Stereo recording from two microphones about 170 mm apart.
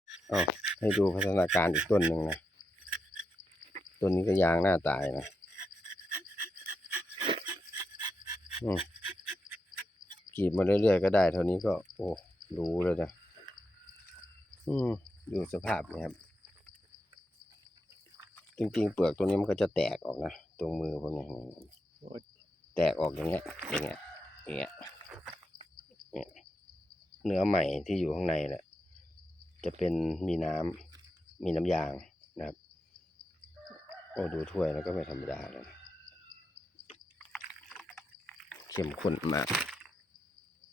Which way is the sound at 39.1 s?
30° left (ahead or behind).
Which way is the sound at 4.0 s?
15° left (ahead or behind).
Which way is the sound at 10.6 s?
5° left (ahead or behind).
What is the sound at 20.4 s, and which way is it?
Speech, centre (ahead or behind).